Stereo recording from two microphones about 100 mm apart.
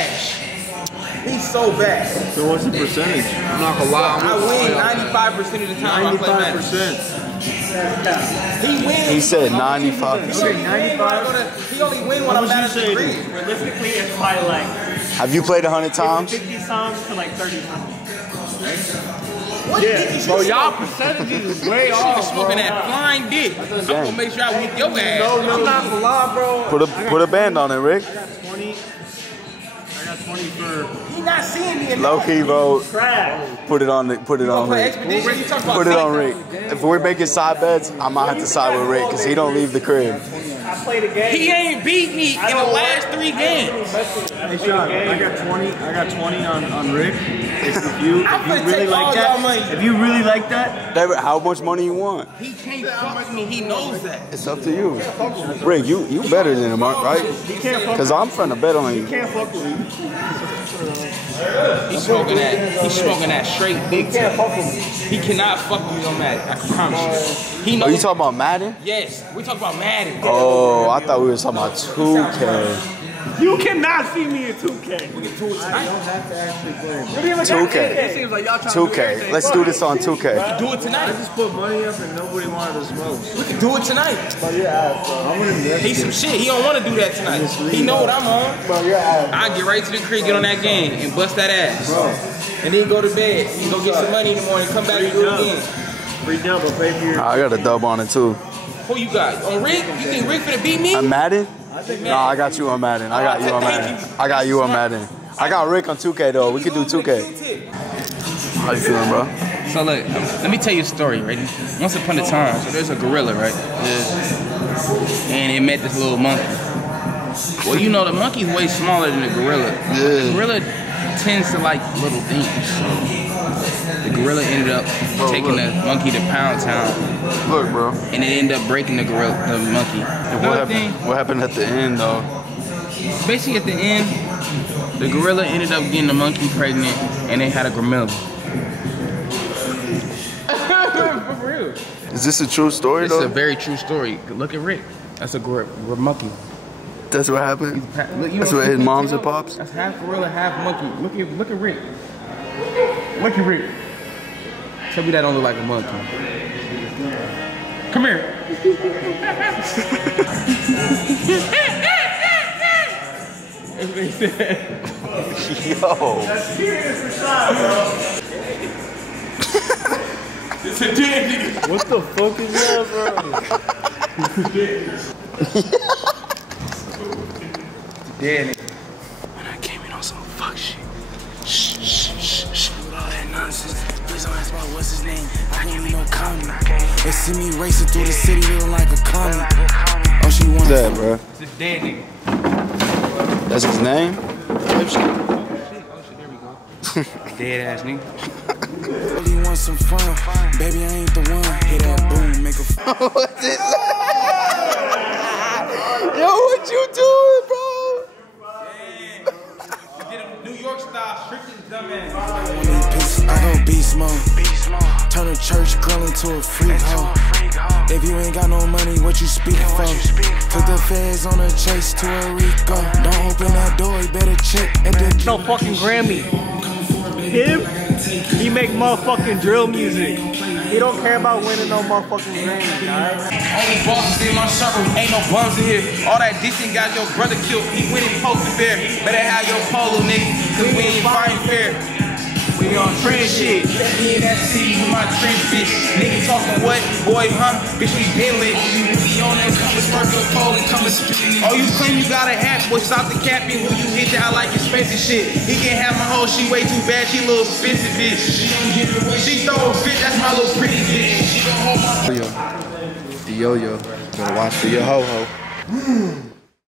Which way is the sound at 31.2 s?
35° right (ahead or behind).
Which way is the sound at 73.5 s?
Centre (ahead or behind).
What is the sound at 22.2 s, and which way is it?
A man's voice, 5° left (ahead or behind).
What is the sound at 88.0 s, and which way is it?
Speech, 30° right (ahead or behind).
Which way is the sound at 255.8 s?
10° left (ahead or behind).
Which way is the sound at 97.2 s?
Centre (ahead or behind).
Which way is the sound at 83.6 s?
35° right (ahead or behind).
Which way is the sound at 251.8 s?
5° left (ahead or behind).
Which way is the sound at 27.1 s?
5° left (ahead or behind).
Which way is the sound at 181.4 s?
Centre (ahead or behind).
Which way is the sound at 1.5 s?
25° right (ahead or behind).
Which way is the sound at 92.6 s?
30° right (ahead or behind).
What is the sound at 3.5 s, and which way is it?
Speech, 10° right (ahead or behind).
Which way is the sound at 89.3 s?
Centre (ahead or behind).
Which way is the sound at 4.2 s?
30° right (ahead or behind).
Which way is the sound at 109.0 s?
5° right (ahead or behind).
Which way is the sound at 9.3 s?
5° left (ahead or behind).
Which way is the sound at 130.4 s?
Centre (ahead or behind).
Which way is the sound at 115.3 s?
5° left (ahead or behind).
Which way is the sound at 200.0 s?
Centre (ahead or behind).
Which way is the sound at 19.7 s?
35° right (ahead or behind).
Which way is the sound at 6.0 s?
5° right (ahead or behind).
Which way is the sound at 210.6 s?
5° left (ahead or behind).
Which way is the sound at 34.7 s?
35° right (ahead or behind).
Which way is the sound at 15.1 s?
Centre (ahead or behind).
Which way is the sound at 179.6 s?
Centre (ahead or behind).